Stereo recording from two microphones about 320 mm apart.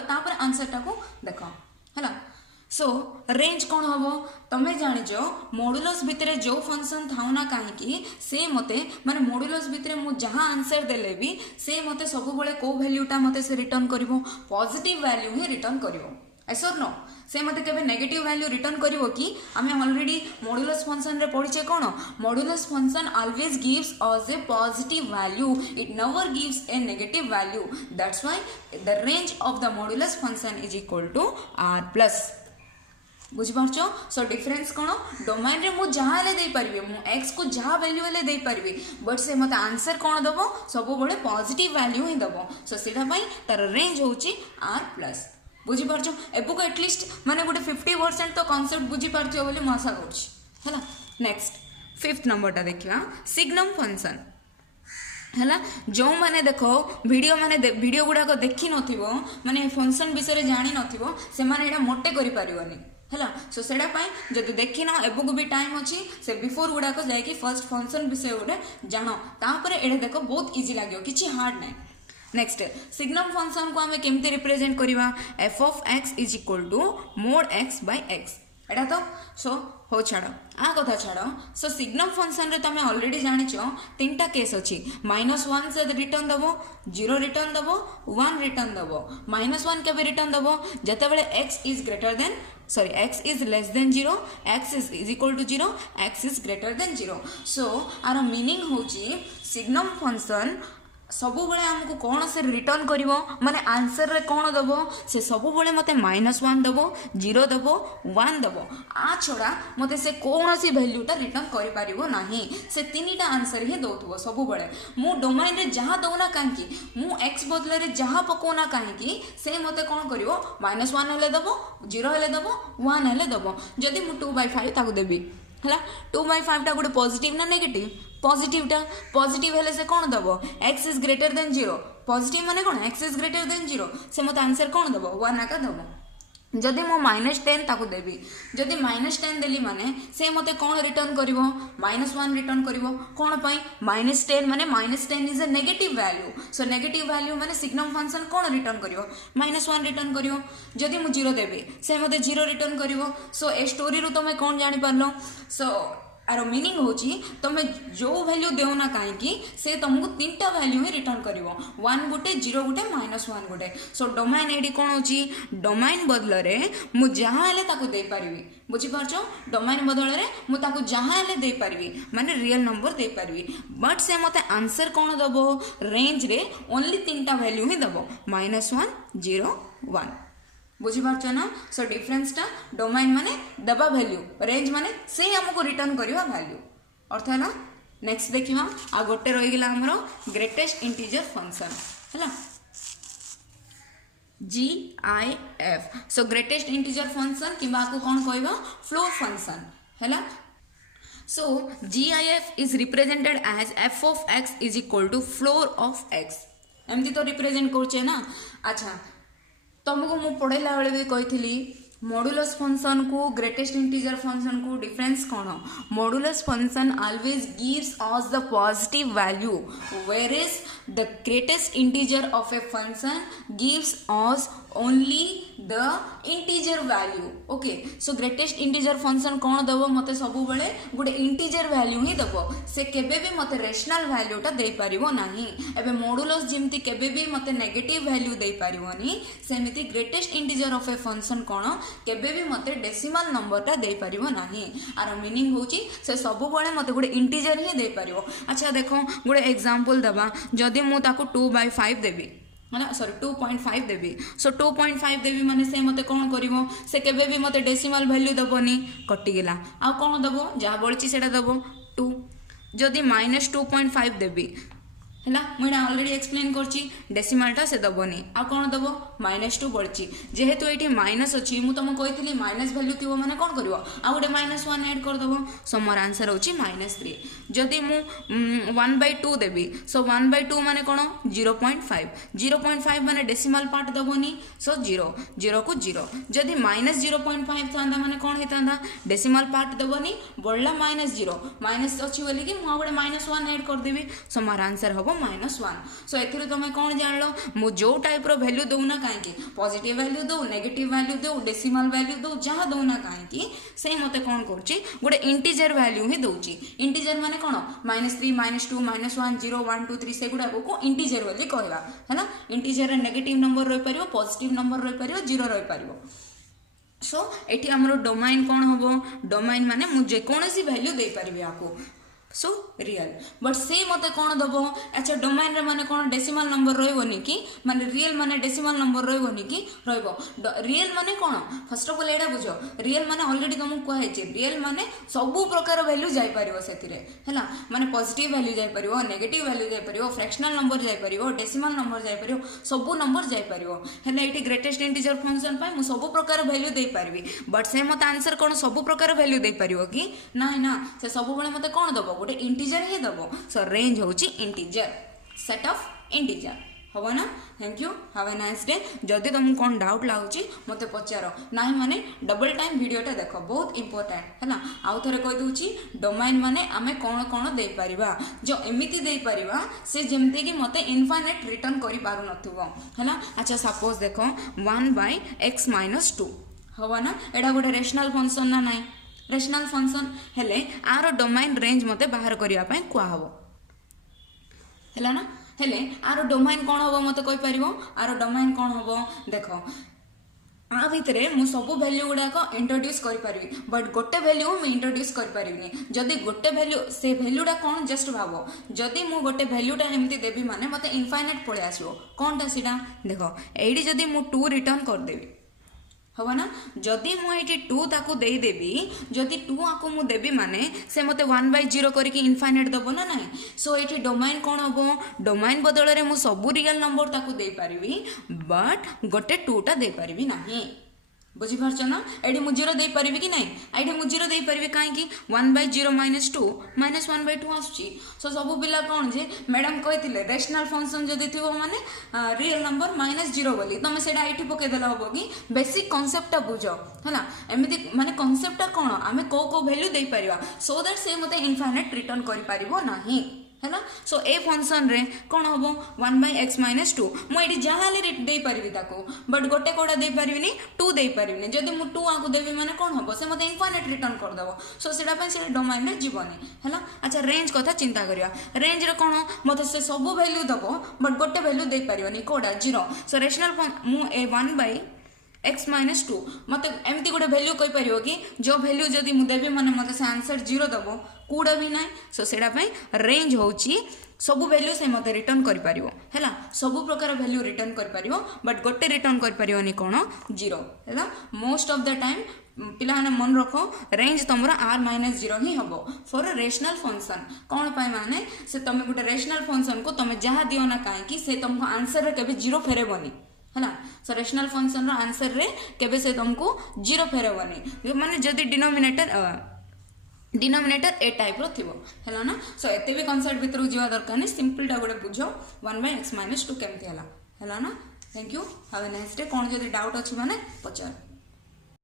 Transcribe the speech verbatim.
तापर आंसर टाको देख है। सो रेंज कौन हम तुम्हें जानिच मॉड्यूलस भितर जो फंक्शन थाउ ना कहीं से मते माने मॉड्यूलस भितर मु जहाँ आंसर देले भी से मते सब बेले को वैल्यूटा मते से रिटर्न करिवो पॉजिटिव वैल्यू ही रिटर्न करिवो एस और नो से मते केबे नेगेटिव वैल्यू रिटर्न करिवो कि आमे ऑलरेडी मॉड्यूलस फंक्शन रे पढिचे कोन modulus function always gives us A positive value it never gives A negative value that's why the range of the modulus function is equal to are plus बुझिपारछ। So difference कौन domain रे मु जहाँ दे पारिबे मु x को जहाँ value हेले दे पारिबे but से मते आंसर कौन दबो सब बड़े पॉजिटिव वैल्यू ही दबो। सो सेटा पई तार रेंज होची आर प्लस बुझिपारछ। एबुक एटलिस्ट माने गोटे फिफ्टी परसेंट तो कॉन्सेप्ट बुझिपारथियो बोली मु आशा करूछि हैला। नेक्स्ट फिफ्थ नंबर टा देखिया सिग्नम फंक्शन है जो मैंने देख वीडियो माने वीडियो गुड़ाक देखी नथिबो माने फंक्शन विषय जानी नथिबो से माने एटा मोटे करि परिबोनी है। सो सेटा पई जदि देखी न एबुक भी टाइम अच्छी से बिफोर गुड़ाक जाइए फर्स्ट फंक्शन विषय गोटे जान तापर एटा देख बहुत इजी लगे किसी हार्ड ना। नेक्स्ट सिग्नम फंक्शन को आम केमती रिप्रेजेंट करवा F of x is equal to mode x bye x एटा तो सो हो छाड़ आ कथा छाड़। सो सिग्नम फंक्शन रे तमे ऑलरेडी जानिच तीनटा केस अच्छी माइनस वन से रिटर्न दबो जीरो रिटर्न दबो वन रिटर्न दबो माइनस वन के रिटर्न दबो जते बेले x is greater than sorry x is less than zero x is is equal to zero x is greater than zero. So are meaning होची signum function सबु बेले हमको कौन से रिटर्न करिवो माने आंसर रे कौन दबो से सबु बेले मते माइनस वन दबो जीरो दबो वन दबो आ छोड़ा मते से कौन सी वैल्यूटा रिटर्न करि पारिबो नाही से तीनटा आंसर ही दउथबो सबु बेले मु डोमेन रे जहाँ दउना काहे मु एक्स बदले रे जहाँ पकोना काहे से मते कौन करिवो माइनस वन हेले दबो जीरो हेले दबो वन हेले दबो जदि मु टू बाय फाइव ताको देबी है टू बाय फाइव टा गोटे पॉजिटिव ना नेगेटिव पॉजिटिव टा पॉजिटिव हेले से कौन दबो x is greater than zero positive माने कौन x is greater than zero से मत आंसर कौन दबो वन आका दबो। जदि मो माइनस टेन ताको देबी जदि माइनस टेन देली माने से मते कौन रिटर्न करिवो माइनस वन रिटर्न करिवो कौन पाई माइनस टेन माने minus ten is a negative value so negative value माने सिग्नम फंक्शन कौन रिटर्न करिवो माइनस वन रिटर्न करिवो। जदि मु जीरो देबी से मते zero return करिवो। So a story रु तमे कौन जानि पारलो सो आर मीनिंग होची तुम जो वैल्यू देना कहीं से तुमको तीन टा वैल्यू ही रिटर्न कर वन गोटे जीरो गोटे माइनस वन गोटे। सो डोमाइन ये कौन होची डोमाइन बदल रे मु जहाँ हेले ताको दे पारिबी बुझिपारछ डोमाइन बदल रे मु ताको जहाँ हेले दे पारिबी माने रियल नंबर दे पारिबी बट से मते आंसर कौन दबो रेंज रे ओनली तीन टा वैल्यू ही दबो माइनस वन जीरो वन बुझिपारछ ना। सो डिफरेंस टा डोमाइन माने दबा वैल्यू रेंज माने से हमको रिटर्न करवा वैल्यू अर्थ है ना। नेक्स्ट देखिवा आ गोटे रही गला हमरो ग्रेटेस्ट इंटीजर फंक्शन है जी I F. So greatest integer function कि बाको कौन कहबा फ्लोर फंक्शन है। सो जी I F is represented as F of x is equal to floor of x एमती तो रिप्रेजेंट करछे ना। अच्छा तुमको मु पढ़ेला बेले भी कही मॉड्यूलस फंक्शन को ग्रेटेस्ट इंटीजर फंक्शन को डिफरेंस कौन modulus function always gives us the positive value where is the greatest integer of a function gives us only the integer value. Okay so greatest integer function कौन दबो मते सबु बेले गोटे integer value ही दबो से केबे भी मते रेशनल वैल्यूटा दे पारिबो नाही। एबे मॉड्यूलस जिमती केबे भी मते negative value they पारिबोनी सेमिति greatest integer of a function कौन केबे भी मते डेसिमल नंबरटा दे पारिबो नाही। आर मीनिंग होची से सबु बेले मते गोटे इंटीजर ही दे पारिबो। अच्छा देखो गोटे एग्जांपल दबा जदि मु ताको टू बाय फाइव देबी माने सॉरी टू पॉइंट फाइव देवी सो टू पॉइंट फाइव देवी माने से मते कौन करिवो से केबे भी मते डेसिमल वैल्यू दबोनी कटि गेला आ कौन दबो जहाँ बळची सेटा दबो टू। जदि माइनस टू पॉइंट फाइव देवी है मुझे अलरेडी एक्सप्लेन करची डेसिमालटा से दबनी आ कौन दब माइनस टू पड़ी जेहेतु ये माइनस अच्छी मुझे तुमको कही माइनस वैल्यू थी मैंने कौन कर आ गए माइनस वन एड करदेव सो मोर आंसर होची माइनस थ्री जदि मु one by two Devi so one by two माने कौन zero point five zero point five माने decimal part दबनी so zero zero को जीरो जदि माइनस जीरो पॉइंट फाइव था माने कौन होता डेसिमाल पार्ट दबनी बढ़ला माइनस जीरो माइनस अच्छी बोली कि मुझे माइनस वन एड करदेवी सो मोर आंसर हम माइनस वन सो ए तुम कौन जान लो मु जो टाइप रो वैल्यू दौना कहीं पॉजिटिव वैल्यू दो नेगेटिव वैल्यू दो डेसिमल वैल्यू दो जहाँ दौना कहीं से मते कौन कर गोटे इंटीजर वैल्यू ही दौची इंटीजर माने कौन minus three minus two minus one zero one two three से गुड़ाक को इंटीजर बोली कहला है इंटीजर नेगेटिव नंबर रही पार पॉजिटिव नंबर रही पार जीरो रही पार सो ये आमर डोमाइन कौन हम डोमाइन माने मु जेकोसी वैल्यू दे पारि आपको सो रियल बट से मते कौन दब अच्छा डोमाइन रे माने कौन डेसिमल नंबर रही कि माने रियल माने डेसिमल नंबर रही कि रियल माने कौन फर्स्ट ऑफ ऑल एटा बुझ रियल माने ऑलरेडी तुमको कहे रियल माने सबू प्रकार वैल्यू जाई परिवो सेतिरे हैला माने पॉजिटिव वैल्यू जाई परिवो नेगेटिव वैल्यू जाई परिवो फ्रैक्शनल नंबर जाई परिवो डेसिमल नंबर जाई परिवो सबू नंबर जाई परिवो हैला एटी ग्रेटेस्ट इंटीजर फंक्शन पाई मु सबू प्रकार वैल्यू दे पारबी बट से मते आंसर कौन सबू प्रकार वैल्यू दे परिवो कि ना ना से सबू बेले मते कौन दबो गोटे इंटीजर ही दबो सो रेंज होची इंटीजर सेट ऑफ इंटीजर हवा ना thank you have a nice day जदि तुमको कौन डाउट लागुची मते पचार ना माने डबल टाइम वीडियोटा देख बहुत इंपोर्टेंट है आउ थे कही दूची डोमाइन माने आमे कौन कौन दे पारिबा जो एमिति दे पारिबा से जेमती कि मते इनफाइनाइट रिटर्न करि पारु नथुबो हैला अच्छा सपोज देखो one by x minus two हवा ना एडा गोटे रेशनल फंक्शन ना नहीं रेशनल फंक्शन हेले आर डोमाइन रेंज मते बाहर करिया पय कुआ हबो हैला ना हेले आर डोमाइन कौन हबो मते कहि परिबो आर डोमाइन कौन हबो देखो आ भितर मु सब वैल्यू गुड़ाक इंट्रोड्यूस कर पारि बट गोटे वैल्यू मुझे इंट्रोड्यूस कर पारिनी जदि गोटे वैल्यू से वैल्यूटा कौन जस्ट भाव जदि मु गोटे वैल्यूटा एमती देवी माने मते इनफाइनाइट पळे आसीबो कोनटा सीटा देखो एडी जदि मु टू रिटर्न कर देवी हम ना जदि मुझे टू ताकू देदेवी जदि टू आपको मुझे देवी माने से मते वन बै जीरो करके इनफाइनाइट दब ना ना सो ये डोमाइन कौन हम डोमाइन बदल में मुझे सबू रियल नंबर ताकू दे पारिबी बट गोटे टूटा दे पारिबी नाही बुझीपारछ ना एडी मु जीरो दे पारिबी कि नहीं एडी मु जीरो दे पारिबी काहे one by zero minus two minus one by two आसुची सो सब पिला कौन जे मैडम कहते रेशनल फंक्शन जदि थी माने रियल नंबर माइनस जीरो बोली तुम से ये पकईदेल हम कि बेसिक कनसेप्टा बुझ है एमती माने कनसेप्टा कौन आम कौ कौ value they Paribas so that से मते इनफाइनाइट रिटर्न करि पारिबो नाही है ना सो ए फंक्शन रे कौन हम one by x minus two मुझे जहाँ दे पारि बट गोटे कौटा दे पारिनी टू दे पारिनी जदि मु टू आगे देवी माने कौन हम से मते इनफाइनाइट रिटर्न करदेव सो से डोमाइन में जीवनी है अच्छा रेंज कथा चिंता करिया रेंज रे कौन मत से सब वैल्यू दब बट गोटे वैल्यू दे पारिनी कौटा जीरो सो रेशनल मु ए one by x minus two मत एमती गोटे वैल्यू कही पार कि जो वैल्यू जदि मुझे देवी माने मत से आंसर जीरो दब कूड़ा भी ना सो से रेंज होची सबू वैल्यू से मत रिटर्न कर पारिबो हैला सबू प्रकार वैल्यू रिटर्न कर पारिबो बट गोटे रिटर्न कर पारिबोनी कोन जीरो हैला मोस्ट ऑफ द टाइम पिला ने मन रखो रेंज तुमरा आर माइनस जीरो ही हम फॉर अ रेशनल फंक्शन कौन पाई माने से तुम गोटे रेशनल फंक्शन को तुम जहाँ दियो ना कहीं से तुमको आंसर रे कभी जीरो फेरेबनी है ना सो रेशनल फंक्शन रो आंसर रे केबे से तुमको जीरो फेरेबनी माने जदि डिनोमिनेटर डिनोमिनेटर ए टाइप रो थिबो हैला ना सो एते भी कॉन्सेप्ट भीतर जीवा दरकार नहीं सिंपल टा गोटे बुझो one by x minus two केमती हैला हैला ना thank you have a nice day कौन जदि डाउट अछि माने पचार।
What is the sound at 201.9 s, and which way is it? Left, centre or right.
A woman's voice, left.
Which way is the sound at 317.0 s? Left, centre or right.
Left.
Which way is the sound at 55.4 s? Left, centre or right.
Left.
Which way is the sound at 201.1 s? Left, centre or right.
Centre.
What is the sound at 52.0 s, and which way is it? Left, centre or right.
A woman's voice, left.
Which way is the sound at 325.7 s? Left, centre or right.
Centre.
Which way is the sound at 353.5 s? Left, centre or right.
Left.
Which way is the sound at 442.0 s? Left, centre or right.
Centre.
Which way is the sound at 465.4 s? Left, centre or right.
Left.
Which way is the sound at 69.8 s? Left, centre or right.
Centre.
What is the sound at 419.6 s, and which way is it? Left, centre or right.
A man's voice, left.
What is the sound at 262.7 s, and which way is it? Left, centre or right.
A woman's voice, left.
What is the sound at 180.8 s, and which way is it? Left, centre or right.
A woman's voice, centre.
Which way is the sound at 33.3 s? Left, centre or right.
Centre.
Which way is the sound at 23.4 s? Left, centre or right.
Centre.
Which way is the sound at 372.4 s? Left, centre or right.
Centre.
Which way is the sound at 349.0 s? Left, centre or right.
Left.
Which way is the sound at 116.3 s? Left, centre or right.
Centre.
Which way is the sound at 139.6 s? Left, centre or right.
Centre.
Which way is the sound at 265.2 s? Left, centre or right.
Centre.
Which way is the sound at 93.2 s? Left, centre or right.
Left.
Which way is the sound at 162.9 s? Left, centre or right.
Centre.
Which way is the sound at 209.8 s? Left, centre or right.
Centre.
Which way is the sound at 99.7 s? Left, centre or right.
Centre.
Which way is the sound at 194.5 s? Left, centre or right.
Left.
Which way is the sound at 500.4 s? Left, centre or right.
Left.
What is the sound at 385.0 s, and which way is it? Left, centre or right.
A woman's voice, centre.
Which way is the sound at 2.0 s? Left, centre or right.
Centre.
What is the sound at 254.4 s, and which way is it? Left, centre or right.
A woman's voice, left.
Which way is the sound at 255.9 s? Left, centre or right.
Centre.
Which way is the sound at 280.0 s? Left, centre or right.
Left.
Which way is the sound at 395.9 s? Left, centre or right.
Centre.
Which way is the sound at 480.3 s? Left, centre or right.
Centre.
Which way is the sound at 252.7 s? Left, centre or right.
Centre.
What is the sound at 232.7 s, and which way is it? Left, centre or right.
A woman's voice, centre.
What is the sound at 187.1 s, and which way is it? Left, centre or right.
A man's voice, centre.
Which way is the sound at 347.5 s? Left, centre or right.
Left.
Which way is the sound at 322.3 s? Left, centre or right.
Left.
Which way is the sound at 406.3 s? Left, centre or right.
Centre.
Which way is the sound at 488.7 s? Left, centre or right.
Centre.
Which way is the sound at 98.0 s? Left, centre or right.
Centre.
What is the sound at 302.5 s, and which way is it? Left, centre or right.
A woman's voice, centre.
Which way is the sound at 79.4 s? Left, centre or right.
Left.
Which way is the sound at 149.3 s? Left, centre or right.
Centre.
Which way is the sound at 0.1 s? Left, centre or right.
Centre.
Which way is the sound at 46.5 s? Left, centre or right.
Centre.